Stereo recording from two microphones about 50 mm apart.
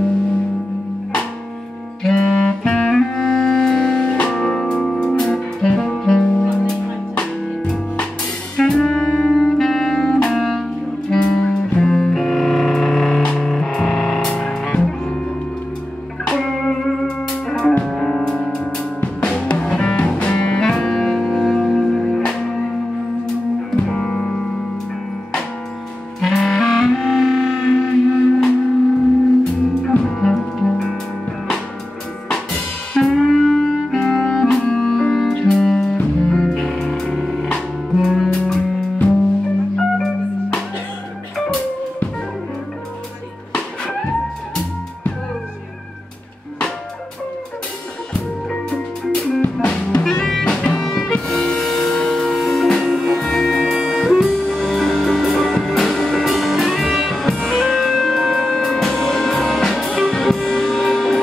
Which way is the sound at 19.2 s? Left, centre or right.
Left.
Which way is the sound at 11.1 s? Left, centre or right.
Centre.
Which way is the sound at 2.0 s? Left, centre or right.
Centre.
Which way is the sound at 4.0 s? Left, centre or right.
Left.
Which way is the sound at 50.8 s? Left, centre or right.
Centre.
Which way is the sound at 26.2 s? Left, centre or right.
Centre.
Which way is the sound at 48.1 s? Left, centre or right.
Centre.